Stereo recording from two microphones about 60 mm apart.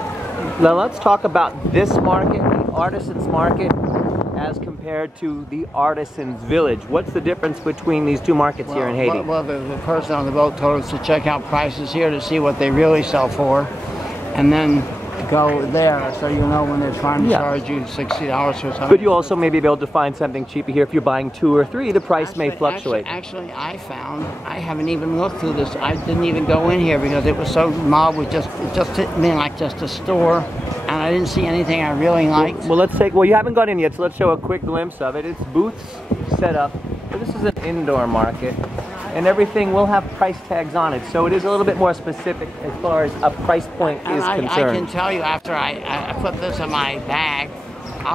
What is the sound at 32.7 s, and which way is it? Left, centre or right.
Speech, right.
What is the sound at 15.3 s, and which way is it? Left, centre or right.
Speech, left.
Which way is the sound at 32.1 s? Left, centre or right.
Centre.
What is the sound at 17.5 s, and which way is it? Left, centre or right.
Speech, centre.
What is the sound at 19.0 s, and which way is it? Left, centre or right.
Speech, centre.